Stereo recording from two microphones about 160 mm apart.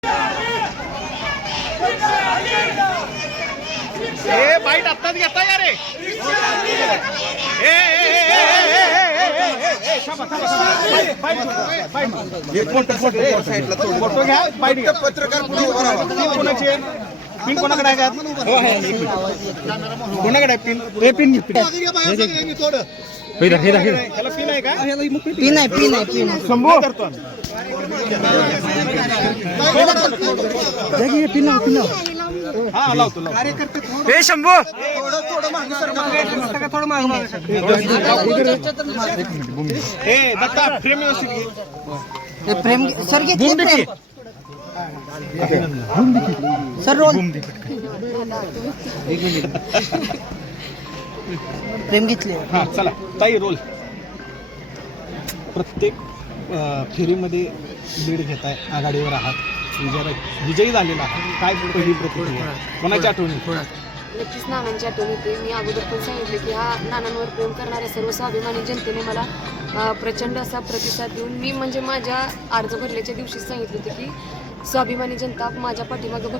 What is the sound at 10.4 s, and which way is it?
Speech, 20° left (ahead or behind).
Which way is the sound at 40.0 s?
45° left (ahead or behind).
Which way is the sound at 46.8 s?
30° right (ahead or behind).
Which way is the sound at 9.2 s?
5° left (ahead or behind).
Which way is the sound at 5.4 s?
35° left (ahead or behind).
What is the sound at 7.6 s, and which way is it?
Music, 35° left (ahead or behind).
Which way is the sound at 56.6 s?
40° left (ahead or behind).